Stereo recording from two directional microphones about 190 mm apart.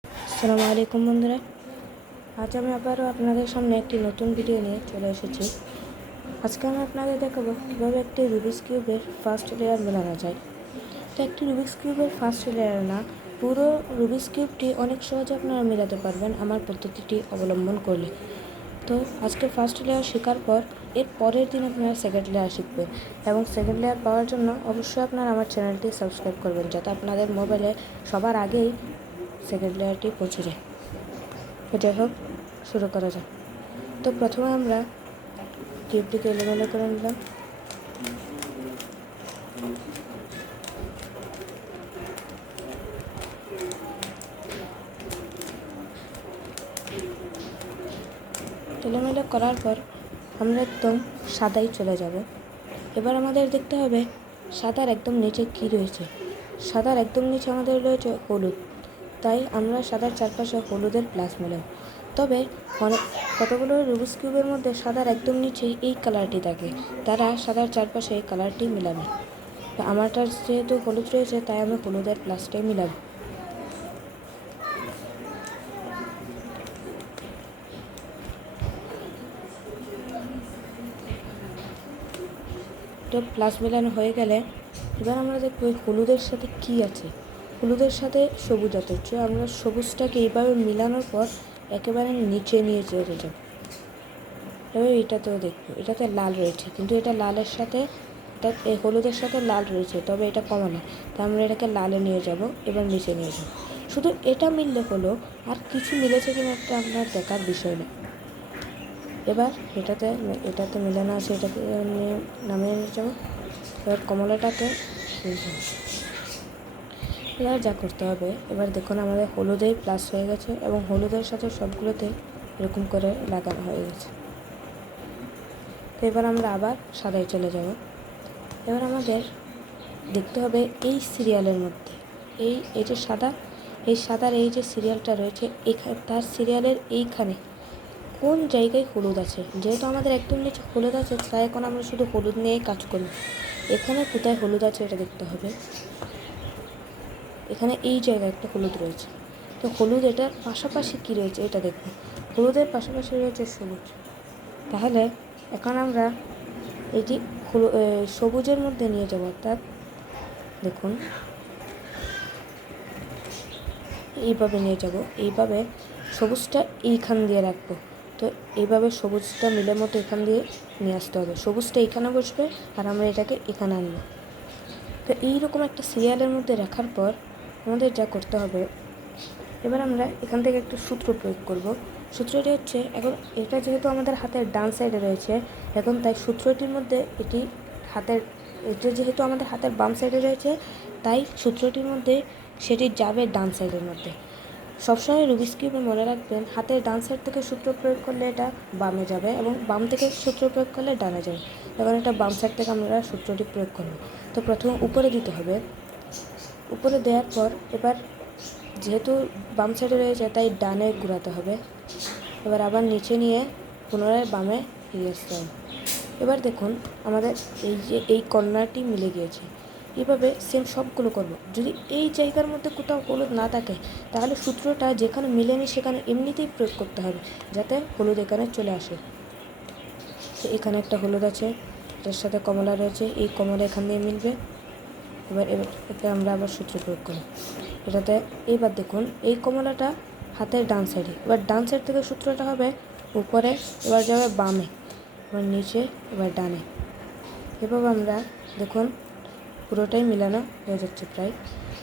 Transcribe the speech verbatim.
আসসালামু আলাইকুম বন্ধুরা, আজ আমি আবারও আপনাদের সামনে একটি নতুন ভিডিও নিয়ে চলে এসেছি। আজকে আমি আপনাদের দেখাবো কীভাবে একটি রুবিক্স কিউবের ফার্স্ট লেয়ার বানানো যায়। তো একটি রুবিক্স কিউবের ফার্স্ট লেয়ার না, পুরো রুবিক্স কিউবটি অনেক সহজে আপনারা মেলাতে পারবেন আমার পদ্ধতিটি অবলম্বন করলে। তো আজকে ফার্স্ট লেয়ার শেখার পর এর পরের দিন আপনারা সেকেন্ড লেয়ার শিখবেন, এবং সেকেন্ড লেয়ার পাওয়ার জন্য অবশ্যই আপনারা আমার চ্যানেলটি সাবস্ক্রাইব করবেন, যাতে আপনাদের মোবাইলে সবার আগেই সেকেন্ড লেয়ারটি পৌঁছে যায়। তো যাই হোক, শুরু করা যাক। তো প্রথমে আমরা কিউবটিকে এলোমেলো করে নিলাম। এলোমেলো করার পর আমরা একদম সাদাই চলে যাব। এবার আমাদের দেখতে হবে সাদার একদম নিচে কি রয়েছে। সাদার একদম নিচে আমাদের রয়েছে হলুদ, তাই আমরা সাদার চারপাশে হলুদের প্লাস মেলাব। তবে অনেক কতগুলো রুবিক্স কিউবের মধ্যে সাদার একদম নিচে এই কালারটি থাকে, তারা সাদার চারপাশে এই কালারটি মেলাবে। তো আমারটার যেহেতু হলুদ রয়েছে, তাই আমি হলুদের প্লাসটাই মেলাব। তো প্লাস মেলানো হয়ে গেলে এবার আমরা দেখব হলুদের সাথে কি আছে। হলুদের সাথে সবুজ আছে, আমরা সবুজটাকে এইভাবে মিলানোর পর একেবারে নিচে নিয়ে চলে যাব। এবার এটাতেও দেখব, এটাতে লাল রয়েছে, কিন্তু এটা লালের সাথে এটা হলুদের সাথে লাল রয়েছে, তবে এটা কমা না, তাই আমরা এটাকে লালে নিয়ে যাব, এবার নিচে নিয়ে যাব। শুধু এটা মিললে হলো, আর কিছু মিলেছে কিনা একটা আপনার দেখার বিষয় না। এবার এটাতে এটাতে মিলানো আছে, এটাকে নিয়ে নামিয়ে নিয়ে যাব। এবার কমলাটাকে এবার যা করতে হবে, এবার দেখুন আমাদের হলুদেই প্লাস হয়ে গেছে, এবং হলুদের সাথে সবগুলোতে এরকম করে লাগানো হয়ে গেছে। তো এবার আমরা আবার সাদায় চলে যাব। এবার আমাদের দেখতে হবে এই সিরিয়ালের মধ্যে এই এই যে সাদা, এই সাদার এই যে সিরিয়ালটা রয়েছে, এখানে তার সিরিয়ালের এইখানে কোন জায়গায় হলুদ আছে। যেহেতু আমাদের একদম নিচে হলুদ আছে, তাই এখন আমরা শুধু হলুদ নিয়েই কাজ করি। এখানে কোথায় হলুদ আছে এটা দেখতে হবে। এখানে এই জায়গায় একটা হলুদ রয়েছে, তো হলুদ এটার পাশাপাশি কি রয়েছে এটা দেখব। হলুদের পাশাপাশি রয়েছে সবুজ। তাহলে এখন আমরা এটি সবুজের মধ্যে নিয়ে যাব। অর্থাৎ দেখুন এইভাবে নিয়ে যাব, এইভাবে সবুজটা এইখান দিয়ে রাখবো। তো এইভাবে সবুজটা মিলের মতো এখান দিয়ে নিয়ে আসতে হবে। সবুজটা এখানে বসবে, আর আমরা এটাকে এখানে আনবো। তো এইরকম একটা সিরিয়ালের মধ্যে রাখার পর আমাদের যা করতে হবে, এবার আমরা এখান থেকে একটু সূত্র প্রয়োগ করব। সূত্রটি হচ্ছে, এখন এটা যেহেতু আমাদের হাতের ডান সাইডে রয়েছে, এখন তাই সূত্রটির মধ্যে এটি হাতের এটা যেহেতু আমাদের হাতের বাম সাইডে রয়েছে, তাই সূত্রটির মধ্যে সেটি যাবে ডান সাইডের মধ্যে। সবসময় রুবিক্স কিউবে মনে রাখবেন, হাতের ডান সাইড থেকে সূত্র প্রয়োগ করলে এটা বামে যাবে, এবং বাম থেকে সূত্র প্রয়োগ করলে ডানে যাবে। এখন এটা বাম সাইড থেকে আমরা সূত্রটি প্রয়োগ করব। তো প্রথমে উপরে দিতে হবে। উপরে দেওয়ার পর এবার যেহেতু বাম সাইডে রয়েছে, তাই ডানে ঘুরাতে হবে। এবার আবার নিচে নিয়ে পুনরায় বামে ফিরে আসতে হবে। এবার দেখুন আমাদের এই যে এই কর্নারটি মিলে গিয়েছে। এভাবে সেম সবগুলো করব। যদি এই জায়গার মধ্যে কোথাও হলুদ না থাকে, তাহলে সূত্রটা যেখানে মিলেনি সেখানে এমনিতেই প্রয়োগ করতে হবে, যাতে হলুদ এখানে চলে আসে। তো এখানে একটা হলুদ আছে, এটার সাথে কমলা রয়েছে, এই কমলা এখান দিয়ে মিলবে। এবার এবার এতে আমরা আবার সূত্র প্রয়োগ করি এটাতে। এইবার দেখুন এই কমলাটা হাতের ডান সাইডে, এবার ডান সাইড থেকে সূত্রটা হবে উপরে, এবার যাবে বামে, এবার নিচে, এবার ডানে। এভাবে আমরা দেখুন পুরোটাই মিলানো হয়ে যাচ্ছে প্রায়।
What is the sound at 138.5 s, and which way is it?
Speech, 25° right (ahead or behind).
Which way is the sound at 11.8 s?
10° right (ahead or behind).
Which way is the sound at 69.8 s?
25° right (ahead or behind).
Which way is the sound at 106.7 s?
25° right (ahead or behind).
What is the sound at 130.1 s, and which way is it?
Speech, 20° right (ahead or behind).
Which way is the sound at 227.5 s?
20° right (ahead or behind).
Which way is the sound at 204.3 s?
15° right (ahead or behind).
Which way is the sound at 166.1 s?
20° right (ahead or behind).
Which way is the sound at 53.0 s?
30° right (ahead or behind).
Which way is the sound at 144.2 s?
25° right (ahead or behind).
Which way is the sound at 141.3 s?
15° right (ahead or behind).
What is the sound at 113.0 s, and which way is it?
Speech, 20° right (ahead or behind).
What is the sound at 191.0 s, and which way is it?
A woman's voice, 25° right (ahead or behind).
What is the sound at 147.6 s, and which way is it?
Speech, 25° right (ahead or behind).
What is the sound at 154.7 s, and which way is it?
Speech, 30° right (ahead or behind).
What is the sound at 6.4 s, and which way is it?
A woman's voice, 15° right (ahead or behind).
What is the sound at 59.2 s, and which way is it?
A woman's voice, 20° right (ahead or behind).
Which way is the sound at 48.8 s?
25° right (ahead or behind).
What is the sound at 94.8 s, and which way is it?
Speech, 25° right (ahead or behind).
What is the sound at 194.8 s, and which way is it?
A woman's voice, 20° right (ahead or behind).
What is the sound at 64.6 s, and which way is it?
Speech, 15° right (ahead or behind).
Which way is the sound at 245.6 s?
20° right (ahead or behind).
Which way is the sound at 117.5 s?
20° right (ahead or behind).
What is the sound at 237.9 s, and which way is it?
A woman's voice, 20° right (ahead or behind).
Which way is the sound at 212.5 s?
20° right (ahead or behind).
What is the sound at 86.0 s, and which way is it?
Speech, 20° right (ahead or behind).